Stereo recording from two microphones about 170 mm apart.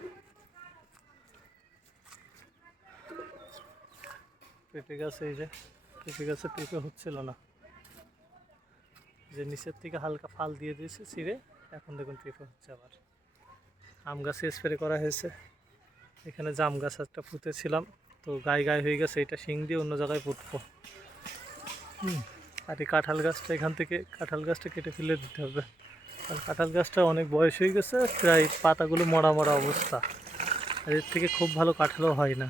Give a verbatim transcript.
পেঁপে গাছে এই যে পেঁপে গাছে পেঁপে হচ্ছিল না, যে নিচের থেকে হালকা ফাল দিয়ে দিয়েছে ছিঁড়ে, এখন দেখুন পেঁপে হচ্ছে। আবার আম গাছে স্প্রে করা হয়েছে, এখানে জাম গাছ একটা পুঁতেছিলাম, তো গায়ে গায়ে হয়ে গেছে, এটা শিং দিয়ে অন্য জায়গায় পুঁতবো। হুম আর এই কাঁঠাল গাছটা এখান থেকে কাঁঠাল গাছটা কেটে ফেলে দিতে হবে, আর কাঁঠাল গাছটা অনেক বয়স হয়ে গেছে, প্রায় পাতাগুলো মরা মরা অবস্থা, আর এর থেকে খুব ভালো কাঁঠালও হয় না।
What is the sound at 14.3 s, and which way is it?
Speech, 20° left (ahead or behind).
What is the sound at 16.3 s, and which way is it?
Speech, centre (ahead or behind).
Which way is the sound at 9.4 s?
5° right (ahead or behind).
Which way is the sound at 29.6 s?
50° right (ahead or behind).